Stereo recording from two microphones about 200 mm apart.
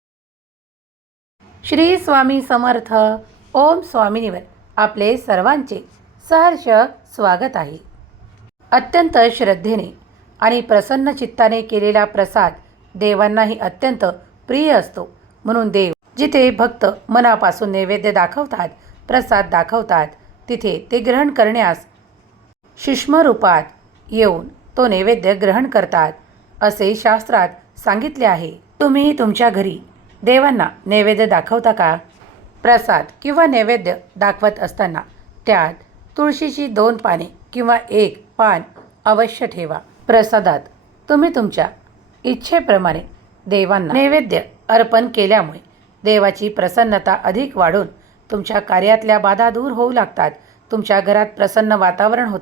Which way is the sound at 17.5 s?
15° right (ahead or behind).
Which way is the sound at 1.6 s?
10° right (ahead or behind).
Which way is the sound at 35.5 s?
15° right (ahead or behind).